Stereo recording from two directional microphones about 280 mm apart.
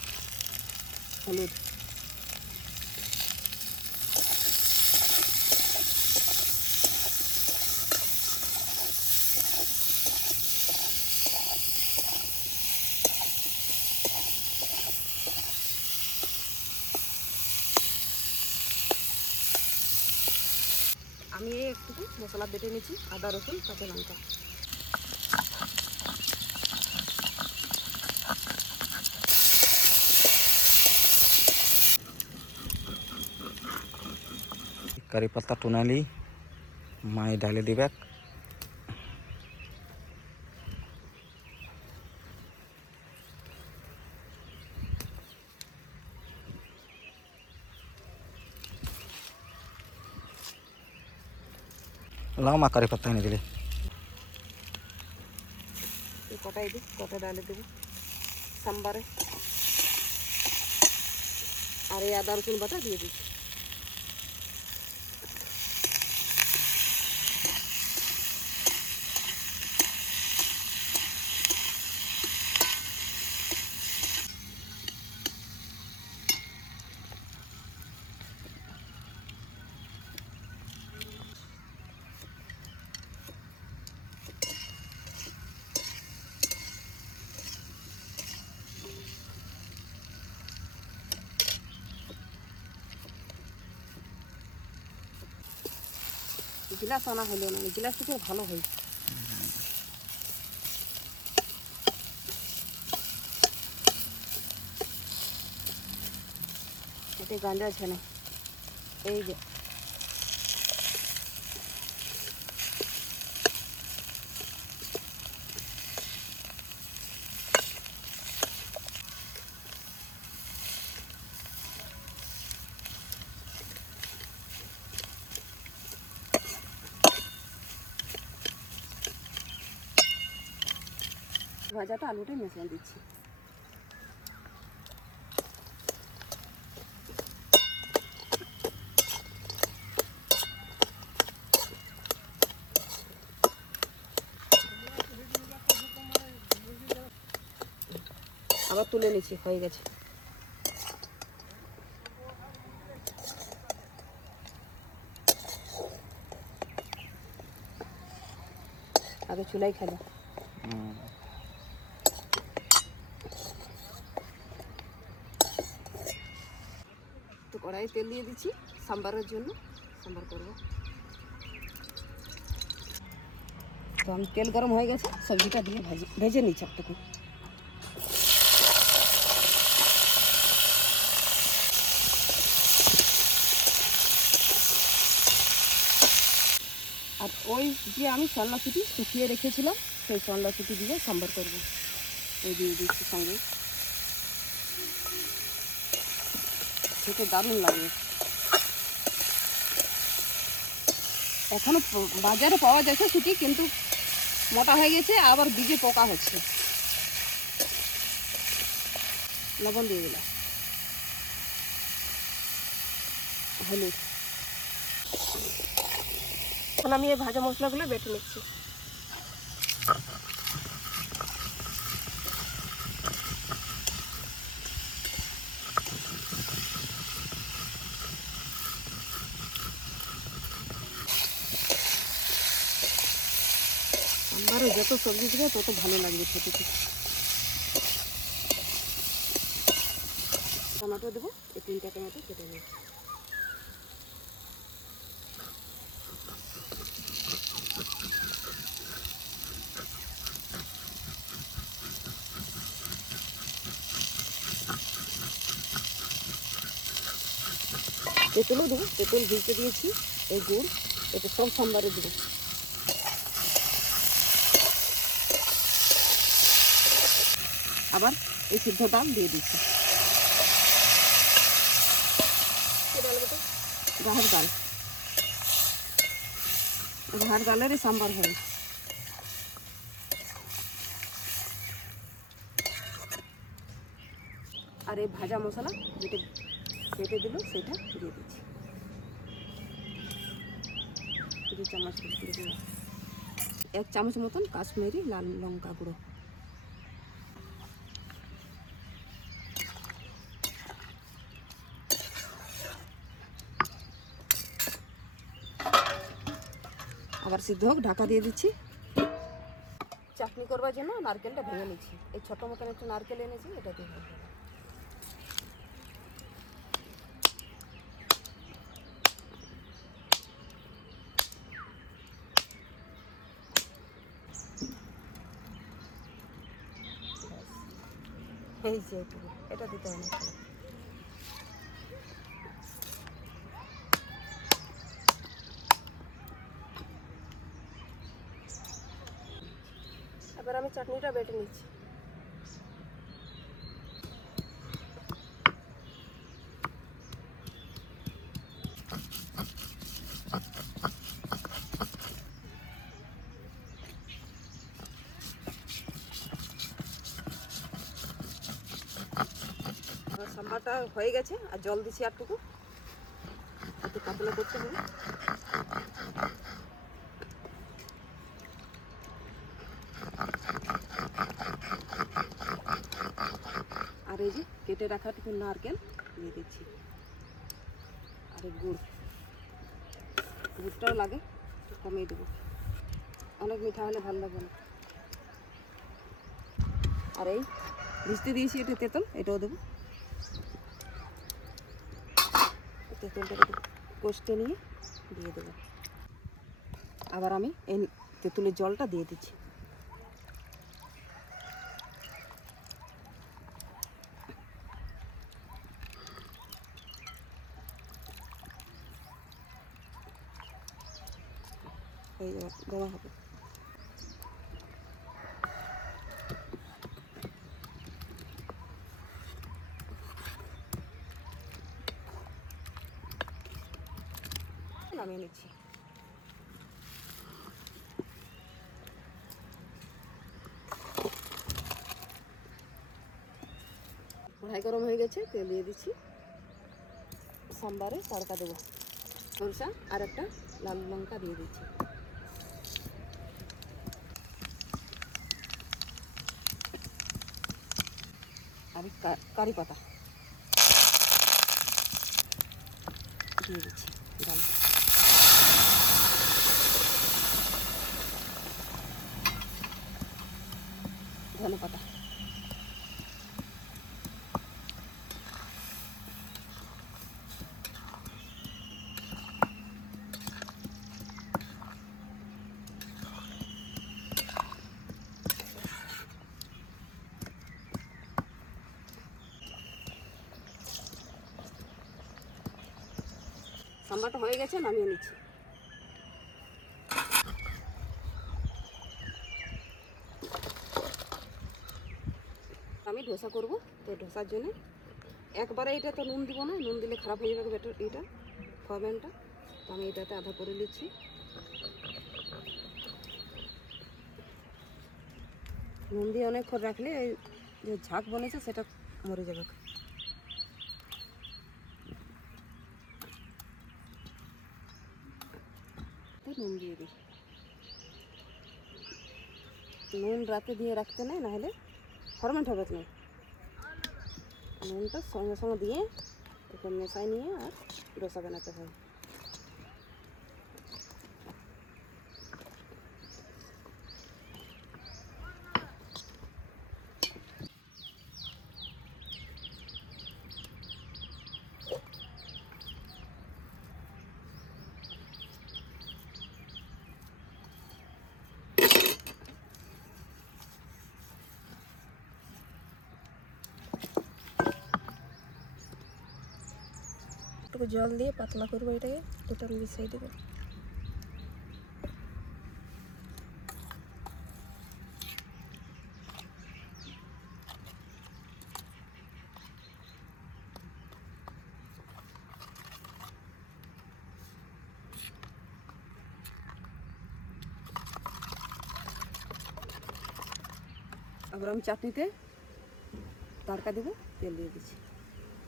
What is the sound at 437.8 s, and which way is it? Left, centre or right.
Speech, left.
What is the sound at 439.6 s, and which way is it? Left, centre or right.
Speech, centre.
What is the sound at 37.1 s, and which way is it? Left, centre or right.
Speech, centre.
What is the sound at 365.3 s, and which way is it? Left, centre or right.
Pig, centre.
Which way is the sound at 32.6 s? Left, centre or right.
Centre.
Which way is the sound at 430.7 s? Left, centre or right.
Centre.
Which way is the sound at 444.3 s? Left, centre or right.
Centre.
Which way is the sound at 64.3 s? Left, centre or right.
Centre.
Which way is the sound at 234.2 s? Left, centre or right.
Centre.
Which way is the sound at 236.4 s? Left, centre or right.
Centre.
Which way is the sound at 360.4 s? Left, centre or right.
Centre.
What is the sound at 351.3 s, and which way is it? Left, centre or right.
Clip-clop, centre.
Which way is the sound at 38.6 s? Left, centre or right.
Centre.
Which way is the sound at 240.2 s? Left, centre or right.
Centre.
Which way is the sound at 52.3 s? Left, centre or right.
Centre.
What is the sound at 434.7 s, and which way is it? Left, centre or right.
Speech, centre.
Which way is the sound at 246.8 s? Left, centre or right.
Centre.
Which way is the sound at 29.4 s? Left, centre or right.
Centre.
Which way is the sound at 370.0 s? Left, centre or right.
Centre.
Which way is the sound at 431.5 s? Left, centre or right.
Centre.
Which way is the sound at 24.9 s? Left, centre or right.
Centre.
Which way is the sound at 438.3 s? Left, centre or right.
Centre.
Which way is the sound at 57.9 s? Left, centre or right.
Centre.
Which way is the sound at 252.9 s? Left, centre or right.
Centre.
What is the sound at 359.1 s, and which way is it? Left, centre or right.
Pig, centre.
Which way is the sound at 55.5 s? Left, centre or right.
Centre.